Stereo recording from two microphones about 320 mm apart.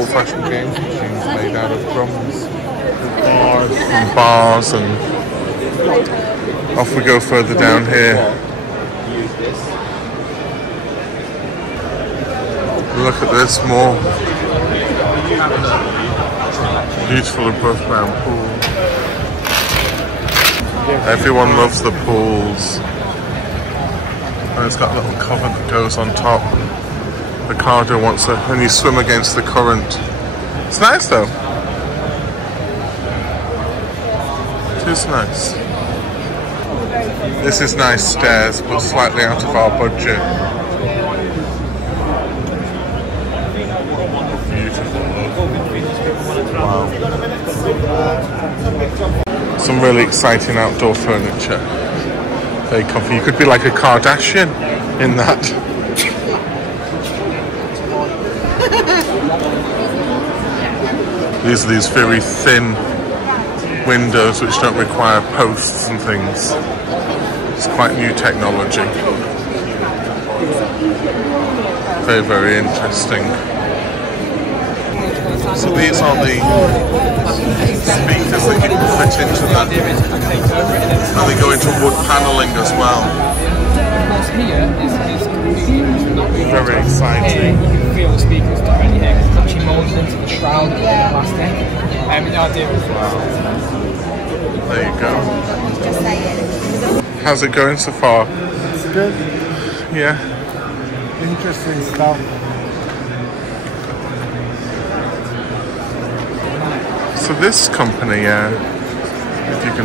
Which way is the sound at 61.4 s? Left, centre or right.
Centre.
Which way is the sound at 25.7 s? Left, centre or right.
Centre.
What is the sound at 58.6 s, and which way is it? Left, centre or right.
Chatter, right.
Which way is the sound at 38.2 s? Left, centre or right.
Centre.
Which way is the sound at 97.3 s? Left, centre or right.
Centre.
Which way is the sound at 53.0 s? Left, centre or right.
Centre.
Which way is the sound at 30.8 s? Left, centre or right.
Centre.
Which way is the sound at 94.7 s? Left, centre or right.
Centre.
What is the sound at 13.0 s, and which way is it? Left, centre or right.
A man's voice, centre.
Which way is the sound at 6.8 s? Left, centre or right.
Centre.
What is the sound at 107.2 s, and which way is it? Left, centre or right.
Speech, centre.